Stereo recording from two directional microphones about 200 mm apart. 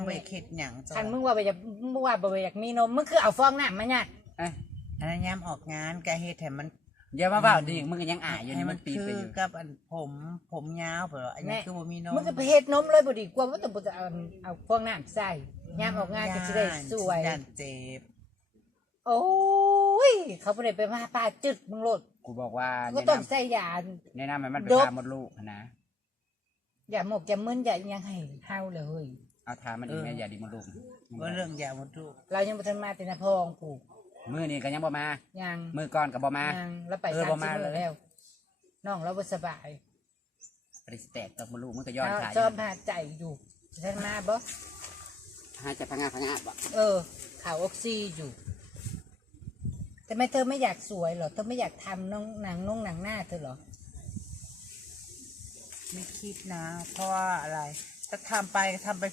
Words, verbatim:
ไปคิดหยังอันมึงว่าไปอยากมึงว่าไปอยากมีนมมึงคือเอาฟองน้ำมาเนี่ยอันนั้นย้ำออกงานกะเฮ็ดให้มันอย่ามาว่าดิมึงก็ยังอ่ายอยู่ให้มันตีไปอยู่กับอันผมผมยาวเปล่าอันนี้คือบ่มีนมมึงก็ไปเฮ็ดนมเลยบ่ดีกว่าว่าต้องเอาเอาฟองน้ำใส่ย้ำออกงานก็จะได้สวยยันเจ็บโอ้ยเขาบ่ได้ไปมาปลาจึดมึงโลดกูบอกว่าก็ต้องใส่ยาแนะนำให้มันไปพามดลูกนะอย่าหมกอย่ามึนอย่ายังให้เฮาเลยเอาถามมันอีกแม่อย่าดีมดลูกว่าเรื่องอย่ามดลูกเรายังบ่ทันมาแต่นะพองกูมือนี่ก็ยังบ่มายังมือก่อนก็บ่มายังแล้วไปสามสิบมื้อแล้วน้องเราบ่สบายปริสแตกกับมดลูกมันก็ย้อนขายชอบหาใจอยู่ทันมาบ่หาจะพังงาพังงาบ่เออข่าวออกซิอยู่แต่ไม่เธอไม่อยากสวยหรอเธอไม่อยากทำน้องหนังน้องหนังหน้าเธอหรอไม่คิดนะเพราะว่าอะไรถ้าทำไปทำไป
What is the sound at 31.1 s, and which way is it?
A man's voice, 5° right (ahead or behind).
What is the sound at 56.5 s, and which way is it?
A woman's voice, 10° right (ahead or behind).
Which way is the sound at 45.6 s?
15° left (ahead or behind).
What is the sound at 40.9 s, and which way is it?
Speech, 10° left (ahead or behind).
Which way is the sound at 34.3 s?
10° left (ahead or behind).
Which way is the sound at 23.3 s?
10° right (ahead or behind).